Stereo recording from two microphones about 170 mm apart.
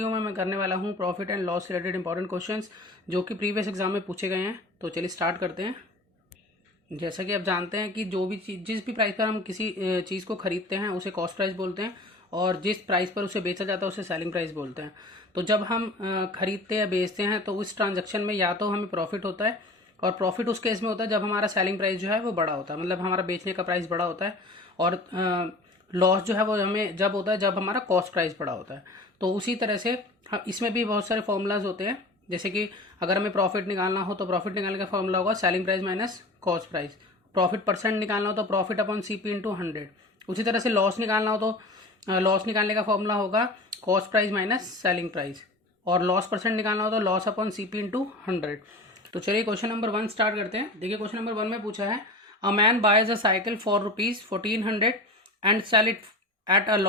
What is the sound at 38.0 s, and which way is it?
Speech, 20° right (ahead or behind).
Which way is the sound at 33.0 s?
20° right (ahead or behind).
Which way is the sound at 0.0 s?
20° right (ahead or behind).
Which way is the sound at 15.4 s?
25° right (ahead or behind).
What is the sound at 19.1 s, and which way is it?
Speech, 20° right (ahead or behind).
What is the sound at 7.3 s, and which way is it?
Speech, 15° right (ahead or behind).